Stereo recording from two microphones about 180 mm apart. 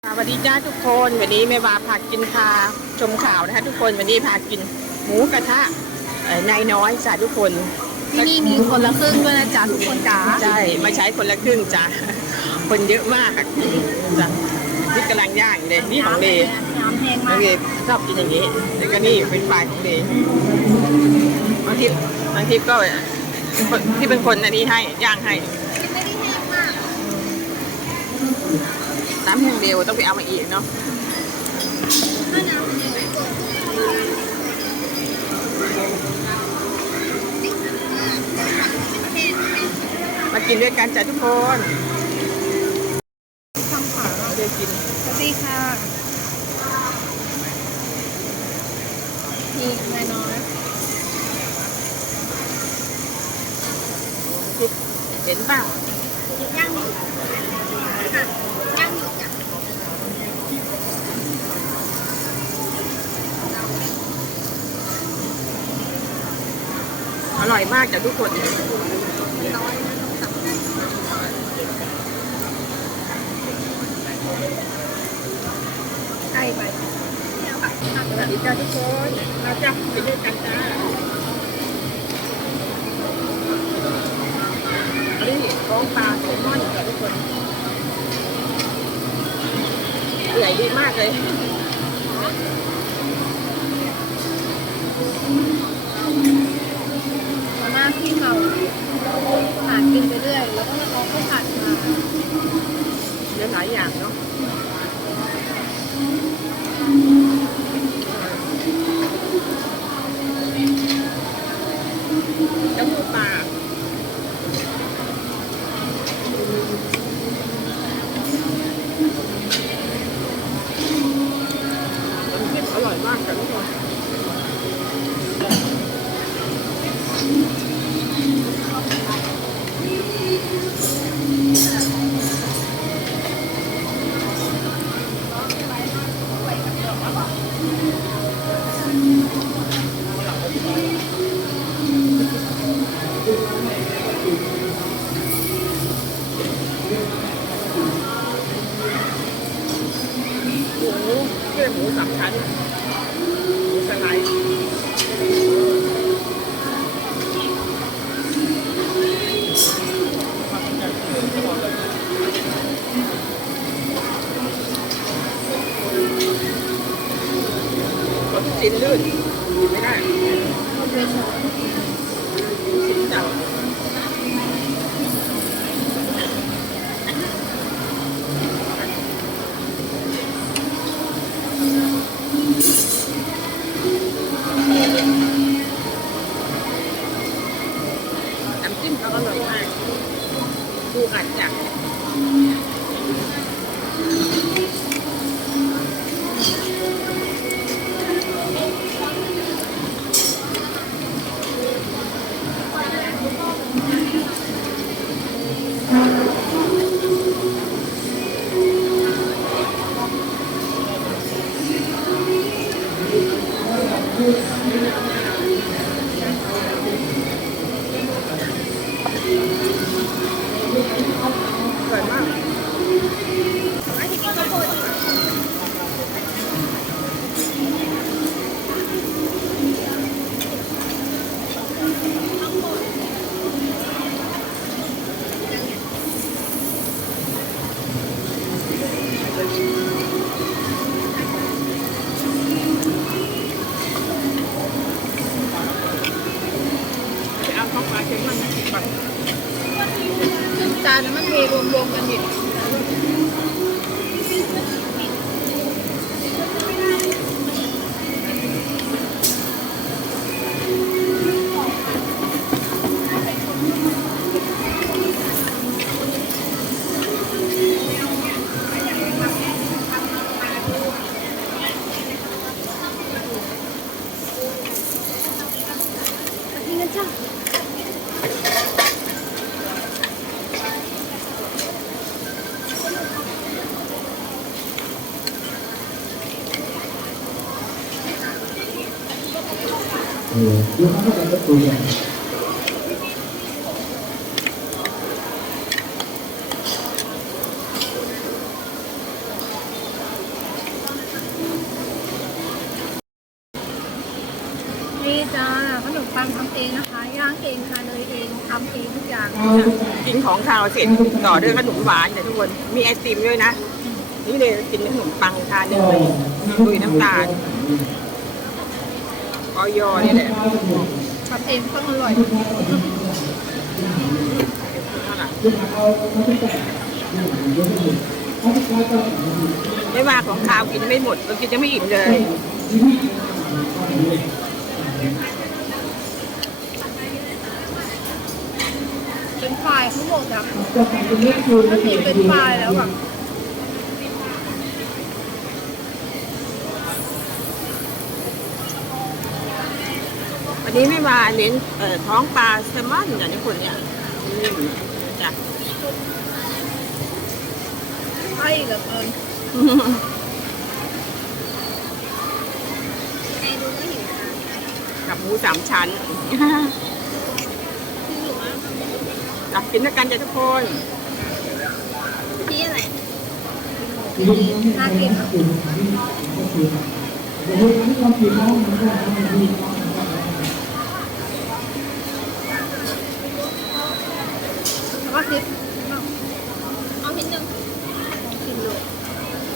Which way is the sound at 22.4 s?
5° right (ahead or behind).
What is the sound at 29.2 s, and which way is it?
Speech, 20° right (ahead or behind).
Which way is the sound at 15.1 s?
35° right (ahead or behind).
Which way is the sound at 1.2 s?
25° right (ahead or behind).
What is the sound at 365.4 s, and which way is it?
Speech, 5° left (ahead or behind).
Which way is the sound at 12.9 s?
35° right (ahead or behind).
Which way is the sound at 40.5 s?
15° right (ahead or behind).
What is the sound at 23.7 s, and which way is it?
Speech, 5° right (ahead or behind).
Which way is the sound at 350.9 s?
10° left (ahead or behind).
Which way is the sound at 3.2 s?
30° right (ahead or behind).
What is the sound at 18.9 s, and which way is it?
A woman's voice, 25° right (ahead or behind).